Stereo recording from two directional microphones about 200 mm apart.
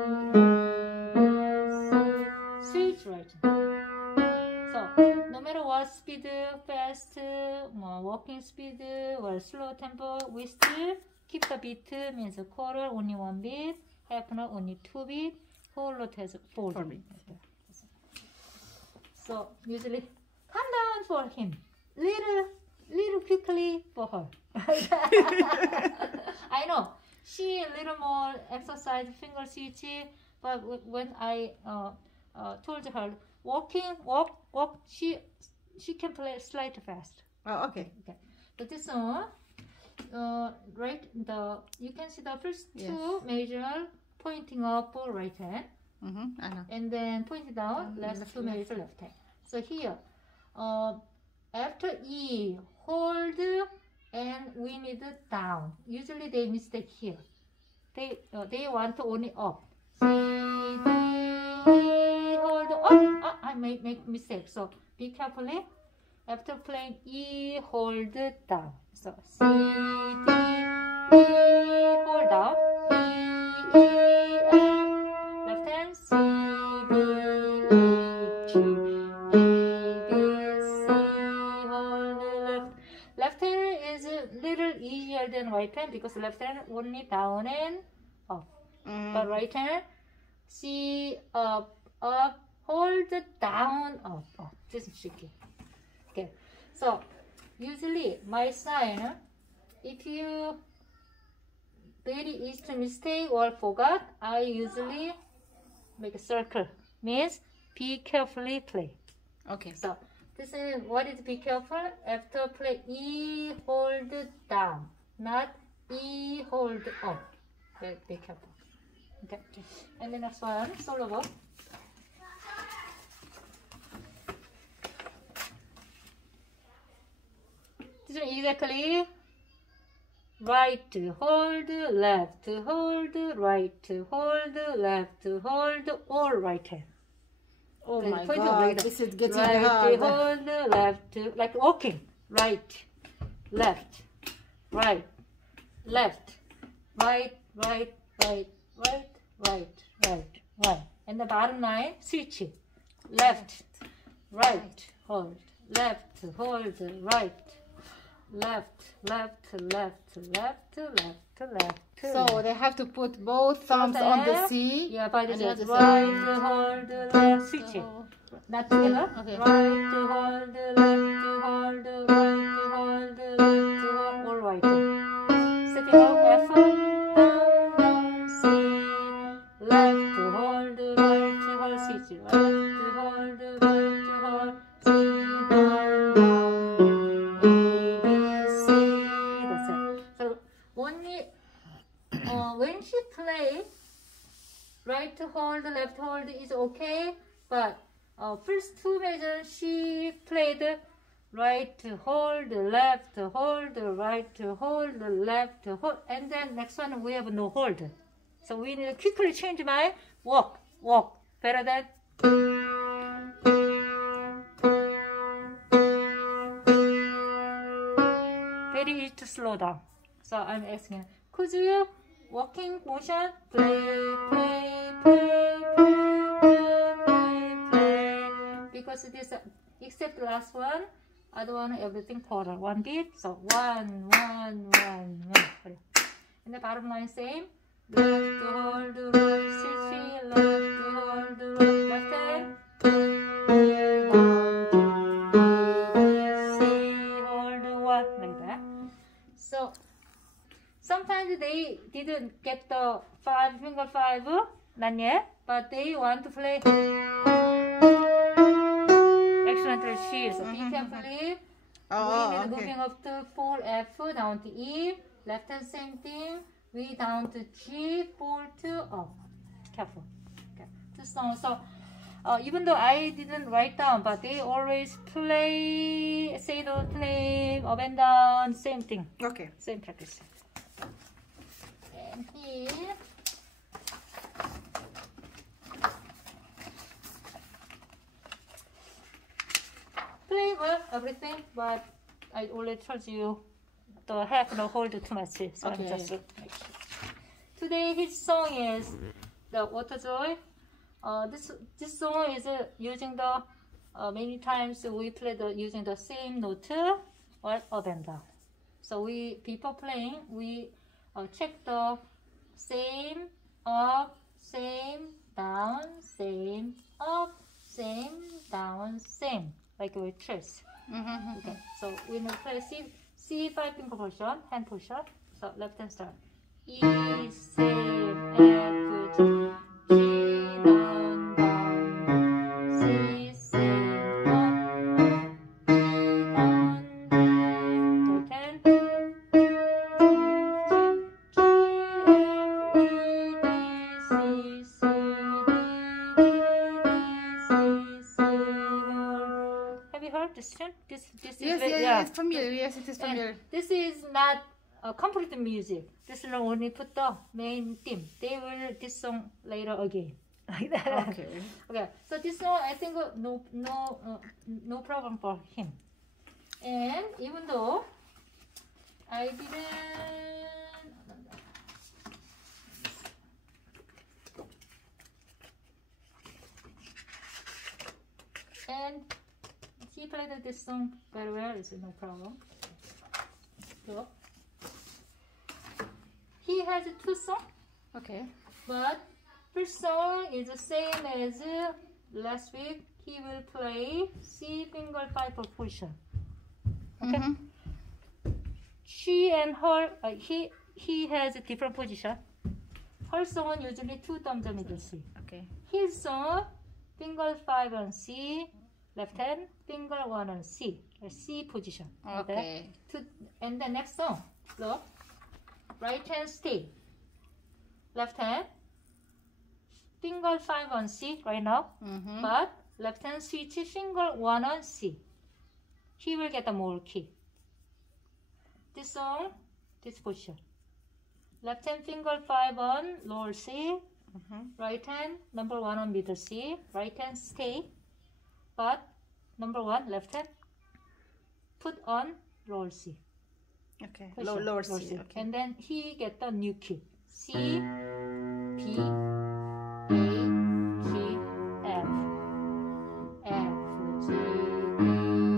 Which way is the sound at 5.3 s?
5° right (ahead or behind).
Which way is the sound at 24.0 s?
5° right (ahead or behind).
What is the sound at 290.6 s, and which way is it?
A woman's voice, 5° right (ahead or behind).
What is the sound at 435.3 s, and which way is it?
A woman's voice, 5° right (ahead or behind).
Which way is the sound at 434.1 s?
20° left (ahead or behind).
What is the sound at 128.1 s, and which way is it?
Speech, centre (ahead or behind).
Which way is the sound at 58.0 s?
5° left (ahead or behind).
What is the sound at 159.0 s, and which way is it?
Speech, 5° left (ahead or behind).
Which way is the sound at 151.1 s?
10° right (ahead or behind).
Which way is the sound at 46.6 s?
Centre (ahead or behind).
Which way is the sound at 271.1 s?
20° right (ahead or behind).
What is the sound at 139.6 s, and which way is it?
A woman's voice, 25° left (ahead or behind).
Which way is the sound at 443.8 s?
15° left (ahead or behind).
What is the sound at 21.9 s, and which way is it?
A woman's voice, 5° right (ahead or behind).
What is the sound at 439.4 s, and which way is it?
A woman's voice, centre (ahead or behind).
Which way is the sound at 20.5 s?
5° right (ahead or behind).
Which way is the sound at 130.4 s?
Centre (ahead or behind).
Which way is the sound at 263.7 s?
10° right (ahead or behind).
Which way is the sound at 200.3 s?
Centre (ahead or behind).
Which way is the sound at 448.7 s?
5° right (ahead or behind).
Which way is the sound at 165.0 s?
Centre (ahead or behind).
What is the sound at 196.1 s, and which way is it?
Speech, 5° right (ahead or behind).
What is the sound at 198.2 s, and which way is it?
Speech, 15° right (ahead or behind).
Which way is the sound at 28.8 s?
5° left (ahead or behind).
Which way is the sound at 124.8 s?
10° right (ahead or behind).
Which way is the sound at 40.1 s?
5° right (ahead or behind).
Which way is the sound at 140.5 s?
Centre (ahead or behind).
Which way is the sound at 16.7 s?
10° left (ahead or behind).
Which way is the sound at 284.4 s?
10° right (ahead or behind).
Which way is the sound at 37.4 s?
15° left (ahead or behind).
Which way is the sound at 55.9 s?
Centre (ahead or behind).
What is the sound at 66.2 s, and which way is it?
A woman's voice, centre (ahead or behind).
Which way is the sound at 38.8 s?
5° right (ahead or behind).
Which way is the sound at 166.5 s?
Centre (ahead or behind).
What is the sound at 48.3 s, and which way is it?
Speech, 5° left (ahead or behind).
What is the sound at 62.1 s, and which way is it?
Music, centre (ahead or behind).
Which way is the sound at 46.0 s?
25° left (ahead or behind).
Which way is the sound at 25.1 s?
5° left (ahead or behind).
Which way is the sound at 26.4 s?
5° right (ahead or behind).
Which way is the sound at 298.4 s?
Centre (ahead or behind).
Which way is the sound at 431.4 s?
Centre (ahead or behind).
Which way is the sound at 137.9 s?
20° left (ahead or behind).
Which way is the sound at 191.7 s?
20° right (ahead or behind).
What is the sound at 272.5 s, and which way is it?
A woman's voice, 10° right (ahead or behind).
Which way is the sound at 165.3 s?
25° left (ahead or behind).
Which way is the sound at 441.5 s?
Centre (ahead or behind).